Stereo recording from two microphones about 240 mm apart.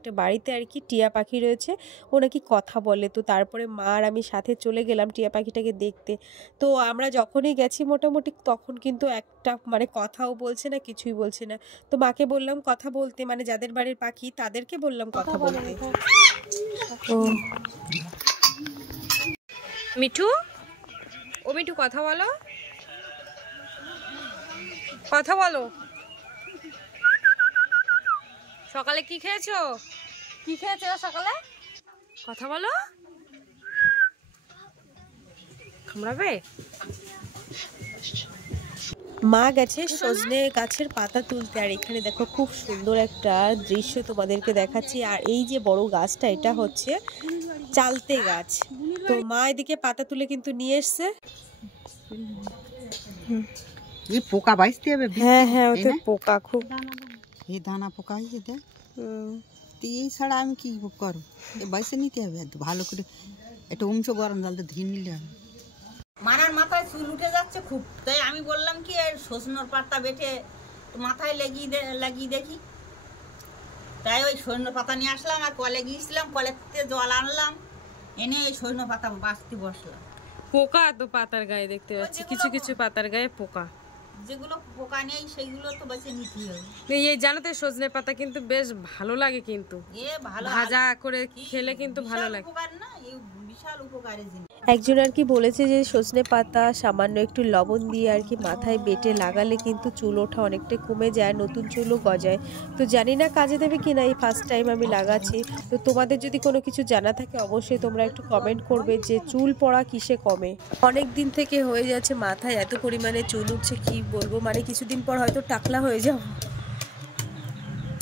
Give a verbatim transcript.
একটা বাড়িতে আর কি টিয়া পাখি রয়েছে, ও নাকি কথা বলে। তো তারপরে মা আর আমি সাথে চলে গেলাম টিয়া পাখিটাকে দেখতে। তো আমরা যখনই গেছি মোটামুটি তখন কিন্তু একটা মানে কথাও বলছে না, কিছুই বলছে না। তো মাকে বললাম কথা বলতে, মানে যাদের বাড়ির পাখি তাদেরকে বললাম কথা বলতে। মিঠু, ও মিঠু কথা বলো, কথা বলো। সকালে কি খেয়েছো? কি খেয়েছো সকালে? কথা বলো। কামড়াবে? মা গেছে সজনে গাছের পাতা তুলতে। আর এখানে দেখো খুব সুন্দর একটা দৃশ্য তোমাদেরকে দেখাচ্ছি। আর এই যে বড় গাছটা, এটা হচ্ছে চালতে গাছ। তো মা এদিকে পাতা তুলে কিন্তু নিয়ে এসছে। পোকা বাইতে হবে। হ্যাঁ হ্যাঁ, ওতে পোকা খুব, এই দানা পোকা হয়েছে। দেখ এই ছাড়া আমি কি করবো, বাইসে নিতে হবে ভালো করে। একটা উমচো গরম জলটা ধুয়ে নিলে হবে। মারার মাথায় চুল উঠে যাচ্ছে খুব, তাই আমি বললাম কি সজনের পাতা বেটে মাথায় লাগিয়ে লাগিয়ে দেখি। তাই ওই সজনের পাতা নিয়ে আসলাম, আর কলে গিয়েছিলাম, কলের থেকে জল আনলাম, এনে এই সজনের পাতা বাঁচতে বসলাম। পোকা তো পাতার গায়ে দেখতে পাচ্ছি, কিছু কিছু পাতার গায়ে পোকা। যেগুলো পোকা নেই সেইগুলো তো বেঁচে নিতে হবে। এই জানো তো সজনে পাতা কিন্তু বেশ ভালো লাগে, কিন্তু ভাজা করে খেলে কিন্তু ভালো লাগে। উপকার না, এই বিশাল উপকারী জিনিস। একজন আর কি বলেছে যে সজনে পাতা সামান্য একটু লবণ দিয়ে আর কি মাথায় বেটে লাগালে কিন্তু চুল ওঠা অনেকটাই কমে যায়, নতুন চুলও গজায়। তো জানি না কাজে দেবে কিনা, এই ফার্স্ট টাইম আমি লাগাচ্ছি। তো তোমাদের যদি কোনো কিছু জানা থাকে অবশ্যই তোমরা একটু কমেন্ট করবে যে চুল পড়া কিসে কমে। অনেক দিন থেকে হয়ে যাচ্ছে মাথায় এত পরিমাণে চুল উঠছে, কি বলবো, মানে কিছুদিন পর হয়তো টাকলা হয়ে যাও।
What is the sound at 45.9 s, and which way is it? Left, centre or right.
Speech, right.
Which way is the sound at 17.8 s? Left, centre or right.
Centre.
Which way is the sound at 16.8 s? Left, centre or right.
Centre.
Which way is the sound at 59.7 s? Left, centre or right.
Centre.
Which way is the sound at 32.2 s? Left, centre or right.
Centre.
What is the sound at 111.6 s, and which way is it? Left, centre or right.
Speech, centre.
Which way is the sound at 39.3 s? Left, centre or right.
Right.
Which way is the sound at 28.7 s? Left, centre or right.
Centre.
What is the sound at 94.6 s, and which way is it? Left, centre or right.
Speech, right.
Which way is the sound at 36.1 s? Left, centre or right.
Centre.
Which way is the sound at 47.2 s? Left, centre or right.
Right.